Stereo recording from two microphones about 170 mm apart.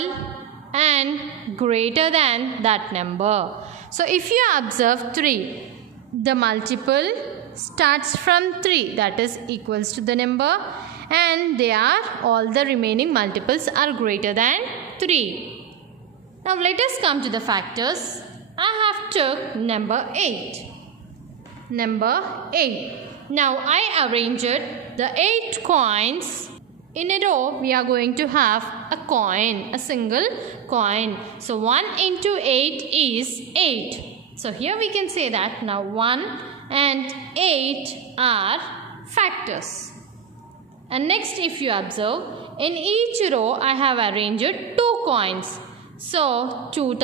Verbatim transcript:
and greater than that number. So if you observe three, the multiple starts from three, that is equals to the number, and they are all the remaining multiples are greater than three. Now let us come to the factors. I have took number eight. Number eight. Now I arranged the eight coins in a row. We are going to have a coin, a single coin. So one into eight is eight. So here we can say that now one and eight are factors. And next, if you observe, in each row I have arranged two coins. So two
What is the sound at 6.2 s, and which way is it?
A woman's voice, 75° right (ahead or behind).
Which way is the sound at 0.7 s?
40° right (ahead or behind).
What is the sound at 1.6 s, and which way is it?
A woman's voice, 40° right (ahead or behind).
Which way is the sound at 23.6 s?
40° right (ahead or behind).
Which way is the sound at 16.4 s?
40° right (ahead or behind).